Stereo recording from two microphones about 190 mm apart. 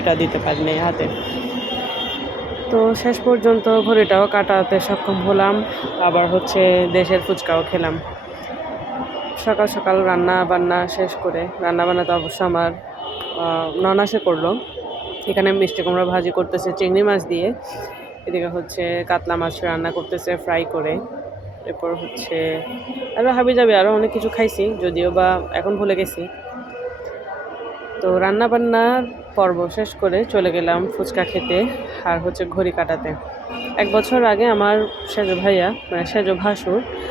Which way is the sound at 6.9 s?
5° right (ahead or behind).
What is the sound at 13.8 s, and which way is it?
Speech, 15° right (ahead or behind).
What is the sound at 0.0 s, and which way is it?
Speech, 35° left (ahead or behind).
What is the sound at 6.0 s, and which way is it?
Speech, 35° left (ahead or behind).